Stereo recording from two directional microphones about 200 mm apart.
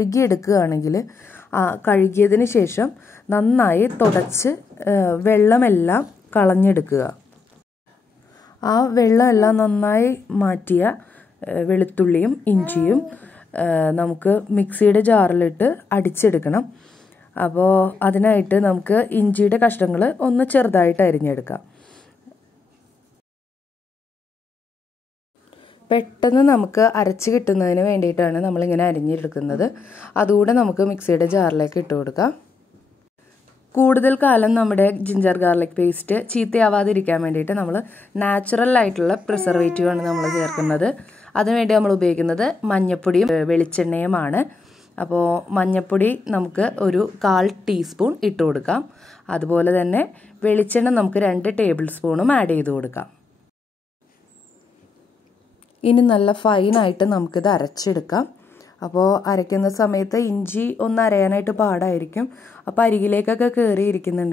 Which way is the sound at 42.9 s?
5° left (ahead or behind).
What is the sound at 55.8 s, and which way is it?
A woman's voice, 25° left (ahead or behind).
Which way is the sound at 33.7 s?
10° left (ahead or behind).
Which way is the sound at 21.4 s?
10° left (ahead or behind).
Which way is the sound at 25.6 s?
25° left (ahead or behind).